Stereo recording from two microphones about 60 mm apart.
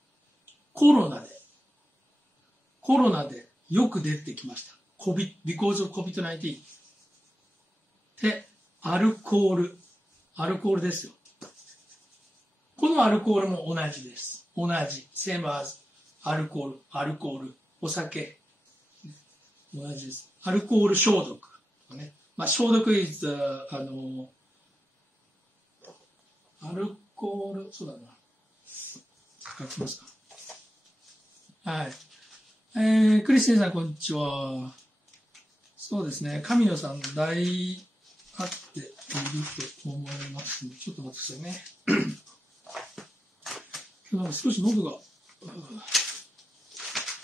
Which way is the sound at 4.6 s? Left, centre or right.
Right.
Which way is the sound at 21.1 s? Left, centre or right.
Right.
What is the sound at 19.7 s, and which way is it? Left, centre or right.
Speech, right.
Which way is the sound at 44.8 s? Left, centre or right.
Right.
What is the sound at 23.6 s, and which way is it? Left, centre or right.
Speech, right.